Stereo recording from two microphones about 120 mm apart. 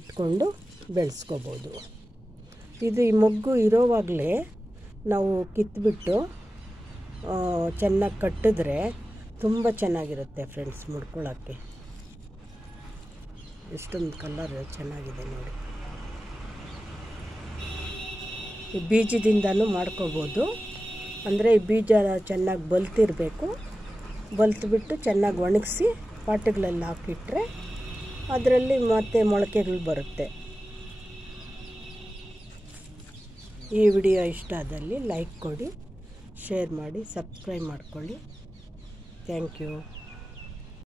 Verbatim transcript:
ಇಟ್ಕೊಂಡು ಬೆಳೆಸ್ಕೋಬೋದು. ಇದು ಈ ಮೊಗ್ಗು ಇರೋವಾಗಲೇ ನಾವು ಕಿತ್ಬಿಟ್ಟು ಚೆನ್ನಾಗಿ ಕಟ್ಟಿದ್ರೆ ತುಂಬ ಚೆನ್ನಾಗಿರುತ್ತೆ ಫ್ರೆಂಡ್ಸ್ ಮುಡ್ಕೊಳ್ಳೋಕ್ಕೆ. ಎಷ್ಟೊಂದು ಕಲರ್ ಚೆನ್ನಾಗಿದೆ ನೋಡಿ. ಈ ಬೀಜದಿಂದನೂ ಮಾಡ್ಕೋಬೋದು. ಅಂದರೆ ಈ ಬೀಜ ಚೆನ್ನಾಗಿ ಬಲ್ತಿರಬೇಕು. ಬಲ್ತ್ಬಿಟ್ಟು ಚೆನ್ನಾಗಿ ಒಣಗಿಸಿ ಪಾಟ್ಗಳಲ್ಲಿ ಹಾಕಿಟ್ರೆ ಅದರಲ್ಲಿ ಮತ್ತೆ ಮೊಳಕೆಗಳು ಬರುತ್ತೆ. ಈ ವಿಡಿಯೋ ಇಷ್ಟ ಆದಲ್ಲಿ ಲೈಕ್ ಕೊಡಿ, ಶೇರ್ ಮಾಡಿ, ಸಬ್ಸ್ಕ್ರೈಬ್ ಮಾಡ್ಕೊಳ್ಳಿ. Thank you.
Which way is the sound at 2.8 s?
25° right (ahead or behind).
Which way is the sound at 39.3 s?
Centre (ahead or behind).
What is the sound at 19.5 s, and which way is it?
Speech, centre (ahead or behind).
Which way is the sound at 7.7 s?
15° right (ahead or behind).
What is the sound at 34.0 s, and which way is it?
Speech, 10° right (ahead or behind).